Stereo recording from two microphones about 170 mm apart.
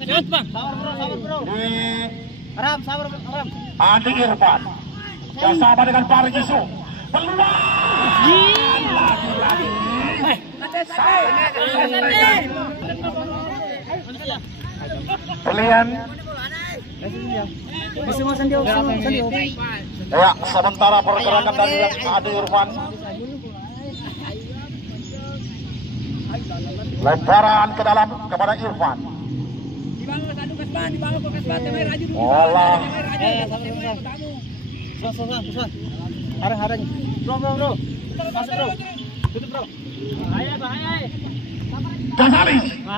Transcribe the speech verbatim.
Cepet bang. Sabar bro, sabar bro. Ram, sabar Ram. Andi Irfan. Bersama dengan Pargisu. Peluang. Lagi-lagi. Pilihan. Ya, sementara pergerakan dari Andi Irfan. Lemparan ke dalam kepada Irfan. Olah. Harang-harang. Bro, bro, bro. Masuk bro. Tutup bro. Bahaya, bahaya. Gazalis.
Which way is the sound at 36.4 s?
20° left (ahead or behind).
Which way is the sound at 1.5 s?
45° right (ahead or behind).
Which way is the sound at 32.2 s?
35° right (ahead or behind).